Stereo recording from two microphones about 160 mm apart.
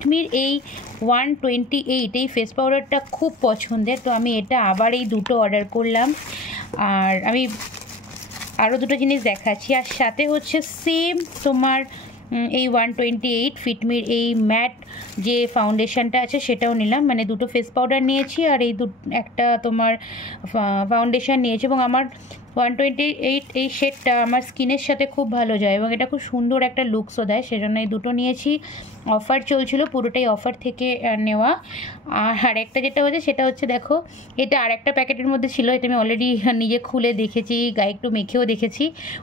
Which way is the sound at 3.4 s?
55° left (ahead or behind).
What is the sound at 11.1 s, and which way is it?
Speech, 45° left (ahead or behind).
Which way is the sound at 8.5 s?
55° left (ahead or behind).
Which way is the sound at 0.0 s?
55° left (ahead or behind).